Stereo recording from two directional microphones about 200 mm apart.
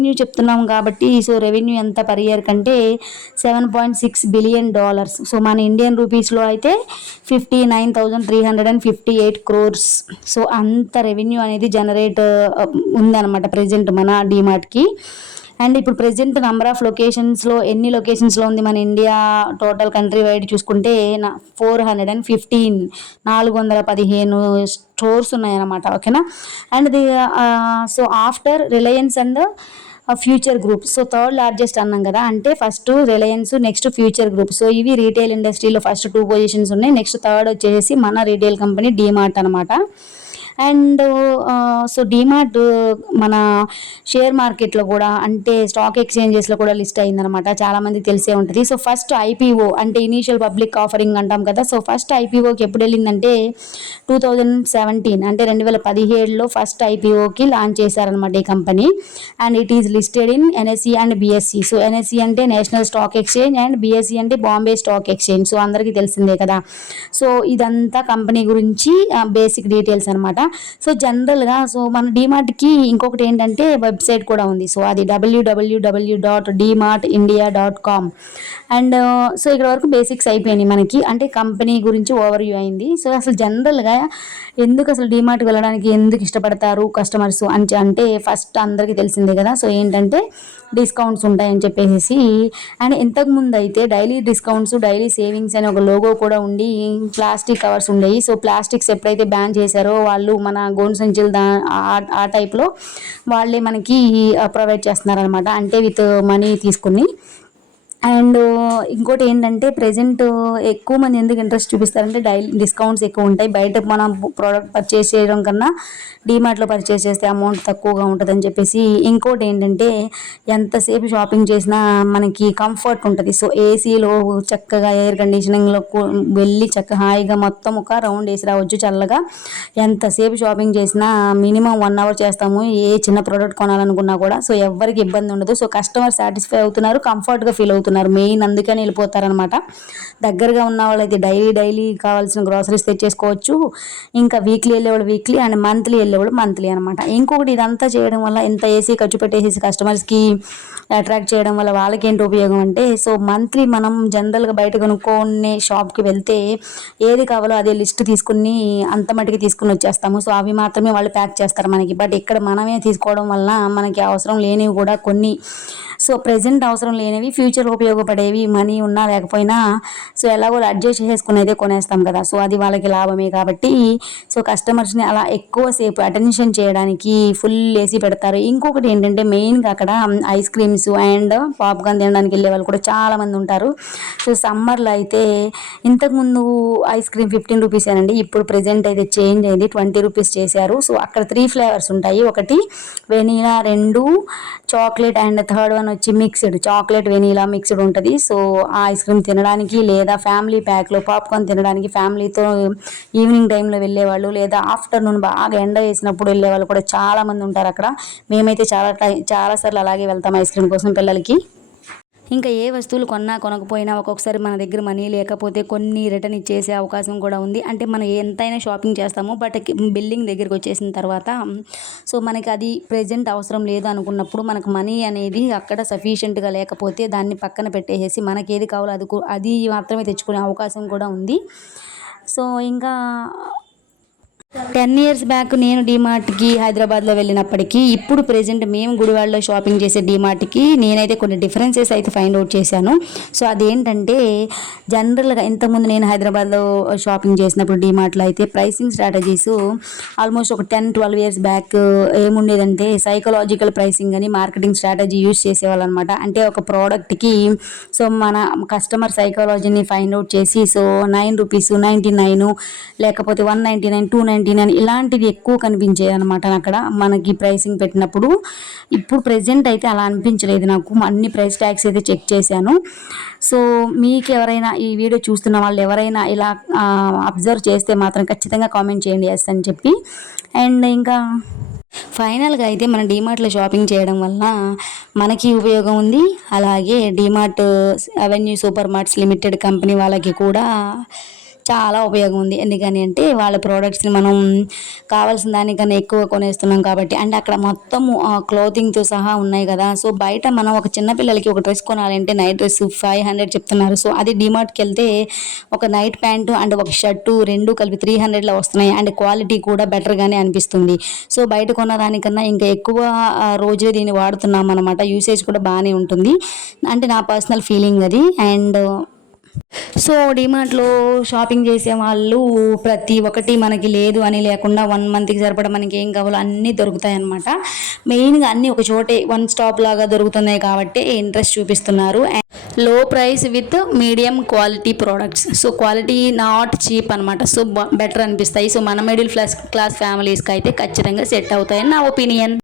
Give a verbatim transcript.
Revenue చెప్తున్నాం కాబట్టి so revenue ఎంత పర్ ఇయర్ కంటే seven point six billion dollars. So మన ఇండియన్ రూపీస్లో అయితే fifty nine thousand three hundred and fifty eight crores. So అంత రెవెన్యూ అనేది జనరేట్ ఉందన్నమాట ప్రజెంట్ మన డీమార్ట్కి. అండ్ ఇప్పుడు ప్రజెంట్ నెంబర్ ఆఫ్ లొకేషన్స్లో ఎన్ని లొకేషన్స్లో ఉంది మన ఇండియా టోటల్ కంట్రీ వైడ్ చూసుకుంటే నా ఫోర్ హండ్రెడ్ అండ్ ఫిఫ్టీన్ నాలుగు వందల పదిహేను స్టోర్స్ ఉన్నాయన్నమాట. ఓకేనా. And the so after Reliance and future group. So third largest అన్నాం కదా, అంటే first Reliance, next future group. So ఇవి రీటైల్ ఇండస్ట్రీలో ఫస్ట్ టూ పొజిషన్స్ ఉన్నాయి. నెక్స్ట్ థర్డ్ వచ్చేసి మన రీటైల్ కంపెనీ డీమార్ట్ అనమాట. అండ్ సో డీమార్ట్ మన షేర్ మార్కెట్లో కూడా అంటే స్టాక్ ఎక్స్చేంజెస్లో కూడా లిస్ట్ అయిందనమాట, చాలామందికి తెలిసే ఉంటుంది. సో ఫస్ట్ ఐపీఓ అంటే ఇనీషియల్ పబ్లిక్ ఆఫరింగ్ అంటాం కదా. సో ఫస్ట్ ఐపీఓకి ఎప్పుడు వెళ్ళిందంటే టూ థౌజండ్ సెవెంటీన్ అంటే రెండు వేల పదిహేడులో ఫస్ట్ ఐపీఓకి లాంచ్ చేశారనమాట ఈ company. And it is listed in NSE and BSc. So NSE అంటే national stock exchange and BSc అంటే బాంబే స్టాక్ ఎక్స్చేంజ్. సో అందరికీ తెలిసిందే కదా. సో ఇదంతా కంపెనీ గురించి బేసిక్ డీటెయిల్స్ అనమాట. సో జనరల్గా సో మన డీమార్ట్కి ఇంకొకటి ఏంటంటే వెబ్సైట్ కూడా ఉంది. సో అది డబ్ల్యూడబ్ల్యూడబ్ల్యూ dot DMart India dot com. And so ఇక్కడ వరకు బేసిక్స్ అయిపోయినాయి మనకి, అంటే కంపెనీ గురించి ఓవర్ వ్యూ అయింది. సో అసలు జనరల్గా ఎందుకు అసలు డీమార్ట్కి వెళ్ళడానికి ఎందుకు ఇష్టపడతారు కస్టమర్స్ అని అంటే ఫస్ట్ అందరికీ తెలిసిందే కదా. సో ఏంటంటే డిస్కౌంట్స్ ఉంటాయని చెప్పేసి. అండ్ ఇంతకుముందు అయితే డైలీ డిస్కౌంట్స్ డైలీ సేవింగ్స్ అని ఒక లోగో కూడా ఉండి ప్లాస్టిక్ కవర్స్ ఉండేవి. సో ప్లాస్టిక్స్ ఎప్పుడైతే బ్యాన్ చేశారో వాళ్ళు మన గోను సంచులు దా ఆ టైప్లో వాళ్ళే మనకి ప్రొవైడ్ చేస్తున్నారనమాట, అంటే విత్ మనీ తీసుకుని. అండ్ ఇంకోటి ఏంటంటే ప్రజెంట్ ఎక్కువ మంది ఎందుకు ఇంట్రెస్ట్ చూపిస్తారంటే డైలీ డిస్కౌంట్స్ ఎక్కువ ఉంటాయి. బయట మనం ప్రోడక్ట్ పర్చేస్ చేయడం కన్నా డీమార్ట్లో పర్చేస్ చేస్తే అమౌంట్ తక్కువగా ఉంటుందని చెప్పేసి. ఇంకోటి ఏంటంటే ఎంతసేపు షాపింగ్ చేసినా మనకి కంఫర్ట్ ఉంటుంది. సో ఏసీలో చక్కగా ఎయిర్ కండిషనింగ్లో వెళ్ళి చక్కగా హాయిగా మొత్తం ఒక రౌండ్ వేసి రావచ్చు చల్లగా. ఎంతసేపు షాపింగ్ చేసినా మినిమం వన్ అవర్ చేస్తాము ఏ చిన్న ప్రోడక్ట్ కొనాలనుకున్నా కూడా. సో ఎవరికి ఇబ్బంది ఉండదు. సో కస్టమర్ సాటిస్ఫై అవుతున్నారు, కంఫర్ట్గా ఫీల్ అవుతున్నారు మెయిన్, అందుకని వెళ్ళిపోతారనమాట. దగ్గరగా ఉన్న వాళ్ళైతే డైలీ డైలీ కావాల్సిన గ్రాసరీస్ తెచ్చేసుకోవచ్చు. ఇంకా వీక్లీ వెళ్ళేవాళ్ళు వీక్లీ అండ్ మంత్లీ వెళ్ళేవాళ్ళు మంత్లీ అనమాట. ఇంకొకటి ఇదంతా చేయడం వల్ల ఎంత ఏసీ ఖర్చు పెట్టేసి కస్టమర్స్కి అట్రాక్ట్ చేయడం వల్ల వాళ్ళకి ఏంటి ఉపయోగం అంటే సో మంత్లీ మనం జనరల్గా బయట కొనుక్కొనే షాప్కి వెళ్తే ఏది కావాలో అదే లిస్ట్ తీసుకుని అంత మటుకి తీసుకుని వచ్చేస్తాము. సో అవి మాత్రమే వాళ్ళు ప్యాక్ చేస్తారు మనకి. బట్ ఇక్కడ మనమే తీసుకోవడం వల్ల మనకి అవసరం లేనివి కూడా కొన్ని, సో ప్రజెంట్ అవసరం లేనివి ఫ్యూచర్లో ఉపయోగపడేవి మనీ ఉన్నా లేకపోయినా సో ఎలాగో అడ్జస్ట్ చేసుకుని అయితే కొనేస్తాం కదా. సో అది వాళ్ళకి లాభమే కాబట్టి సో కస్టమర్స్ని అలా ఎక్కువసేపు అటెన్షన్ చేయడానికి ఫుల్ ఏసీ పెడతారు. ఇంకొకటి ఏంటంటే మెయిన్గా అక్కడ ఐస్ క్రీమ్స్ అండ్ పాప్కార్న్ తినడానికి వెళ్ళే వాళ్ళు కూడా చాలామంది ఉంటారు. సో సమ్మర్లో అయితే ఇంతకుముందు ఐస్ క్రీమ్ ఫిఫ్టీన్ రూపీస్ అనండి, ఇప్పుడు ప్రెజెంట్ అయితే చేంజ్ అయింది, ట్వంటీ రూపీస్ చేశారు. సో అక్కడ త్రీ ఫ్లేవర్స్ ఉంటాయి, ఒకటి వెనీలా, రెండు చాక్లెట్ అండ్ థర్డ్ వన్ వచ్చి మిక్స్డ్, చాక్లెట్ వెనీలా మిక్స్డ్ ఉంటుంది. సో ఆ ఐస్ క్రీమ్ తినడానికి లేదా ఫ్యామిలీ ప్యాక్లో పాప్కార్న్ తినడానికి ఫ్యామిలీతో ఈవినింగ్ టైంలో వెళ్ళేవాళ్ళు లేదా ఆఫ్టర్నూన్ బాగా ఎండ వేసినప్పుడు వెళ్ళేవాళ్ళు కూడా చాలామంది ఉంటారు అక్కడ. మేమైతే చాలా టైం చాలాసార్లు అలాగే వెళ్తాం ఐస్ క్రీమ్ కోసం పిల్లలకి. ఇంకా ఏ వస్తువులు కొన్నా కొనకపోయినా ఒక్కొక్కసారి మన దగ్గర మనీ లేకపోతే కొన్ని రిటర్న్ ఇచ్చేసే అవకాశం కూడా ఉంది. అంటే మనం ఎంతైనా షాపింగ్ చేస్తాము, బట్ బిల్లింగ్ దగ్గరికి వచ్చేసిన తర్వాత సో మనకి అది ప్రెజెంట్ అవసరం లేదు అనుకున్నప్పుడు మనకు మనీ అనేది అక్కడ సఫిషియెంట్గా లేకపోతే దాన్ని పక్కన పెట్టేసేసి మనకి ఏది కావాలో అది అది మాత్రమే తెచ్చుకునే అవకాశం కూడా ఉంది. సో ఇంకా టెన్ ఇయర్స్ బ్యాక్ నేను డీమార్ట్కి హైదరాబాద్లో వెళ్ళినప్పటికీ ఇప్పుడు ప్రెజెంట్ మేము గుడివాడలో షాపింగ్ చేసే డీమార్ట్కి నేనైతే కొన్ని డిఫరెన్సెస్ అయితే ఫైండ్ అవుట్ చేశాను. సో అదేంటంటే జనరల్గా ఇంతకుముందు నేను హైదరాబాద్లో షాపింగ్ చేసినప్పుడు డీమార్ట్లో అయితే ప్రైసింగ్ స్ట్రాటజీస్ ఆల్మోస్ట్ ఒక ten twelve years back ఏముండేదంటే psychological pricing అని మార్కెటింగ్ స్ట్రాటజీ యూజ్ చేసేవాళ్ళు అనమాట. అంటే ఒక ప్రోడక్ట్కి సో మన కస్టమర్ సైకాలజీని ఫైండ్ అవుట్ చేసి so nine rupees ninety nine లేకపోతే one ninety nine two ninety nine ఇలాంటివి ఎక్కువ కనిపించేది అనమాట అక్కడ మనకి ప్రైసింగ్ పెట్టినప్పుడు. ఇప్పుడు ప్రెజెంట్ అయితే అలా అనిపించలేదు నాకు, అన్ని ప్రైస్ ట్యాగ్స్ అయితే చెక్ చేశాను. సో మీకు ఎవరైనా ఈ వీడియో చూస్తున్న వాళ్ళు ఎవరైనా ఇలా అబ్జర్వ్ చేస్తే మాత్రం ఖచ్చితంగా కామెంట్ చేయండి ఎస్ అని చెప్పి. అండ్ ఇంకా ఫైనల్గా అయితే మన డీమార్ట్లో షాపింగ్ చేయడం వల్ల మనకి ఉపయోగం ఉంది, అలాగే DMart avenue super marts limited company వాళ్ళకి కూడా చాలా ఉపయోగం ఉంది. ఎందుకని అంటే వాళ్ళ ప్రోడక్ట్స్ని మనం కావాల్సిన దానికన్నా ఎక్కువ కొనేస్తున్నాం కాబట్టి. అండ్ అక్కడ మొత్తం క్లోతింగ్తో సహా ఉన్నాయి కదా. సో బయట మనం ఒక చిన్నపిల్లలకి ఒక డ్రెస్ కొనాలంటే నైట్ డ్రెస్ ఫైవ్ హండ్రెడ్ చెప్తున్నారు. సో అది డీమార్ట్కి వెళ్తే ఒక నైట్ ప్యాంటు అండ్ ఒక షర్టు రెండు కలిపి త్రీ హండ్రెడ్లో వస్తున్నాయి. అండ్ క్వాలిటీ కూడా బెటర్గానే అనిపిస్తుంది. సో బయట కొన్న దానికన్నా ఇంకా ఎక్కువ రోజులే దీన్ని వాడుతున్నాం అనమాట. యూసేజ్ కూడా బాగానే ఉంటుంది అంటే నా పర్సనల్ ఫీలింగ్ అది. అండ్ సో డీమార్ట్లో షాపింగ్ చేసే వాళ్ళు ప్రతి ఒక్కటి మనకి లేదు అని లేకుండా వన్ మంత్కి సరిపడా మనకి ఏం కావాలో అన్నీ దొరుకుతాయి అన్నమాట. మెయిన్గా అన్నీ ఒక చోటే వన్ స్టాప్ లాగా దొరుకుతున్నాయి కాబట్టి ఇంట్రెస్ట్ చూపిస్తున్నారు. లో price with medium quality products. So quality not cheap అనమాట. సో బెటర్ అనిపిస్తాయి. సో మన మిడిల్ క్లాస్ క్లాస్ ఫ్యామిలీస్కి అయితే ఖచ్చితంగా సెట్ అవుతాయని నా ఒపీనియన్.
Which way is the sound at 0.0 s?
35° left (ahead or behind).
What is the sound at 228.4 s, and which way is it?
A woman's voice, 35° left (ahead or behind).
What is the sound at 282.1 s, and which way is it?
Speech, 45° left (ahead or behind).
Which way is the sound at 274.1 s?
25° left (ahead or behind).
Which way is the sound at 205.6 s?
30° left (ahead or behind).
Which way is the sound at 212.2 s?
50° left (ahead or behind).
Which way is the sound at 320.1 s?
50° left (ahead or behind).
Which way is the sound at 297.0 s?
40° left (ahead or behind).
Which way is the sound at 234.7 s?
50° left (ahead or behind).